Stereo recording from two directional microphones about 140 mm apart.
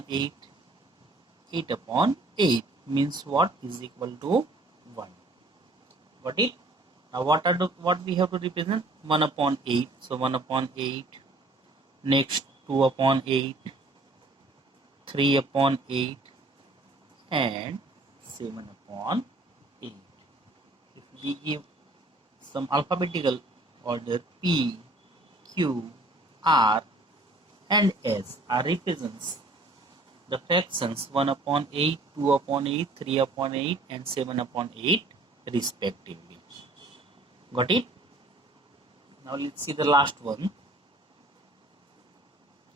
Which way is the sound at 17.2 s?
40° right (ahead or behind).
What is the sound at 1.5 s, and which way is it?
Speech, 35° right (ahead or behind).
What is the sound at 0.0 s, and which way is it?
Speech, 30° right (ahead or behind).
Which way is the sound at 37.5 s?
35° right (ahead or behind).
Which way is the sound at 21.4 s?
30° right (ahead or behind).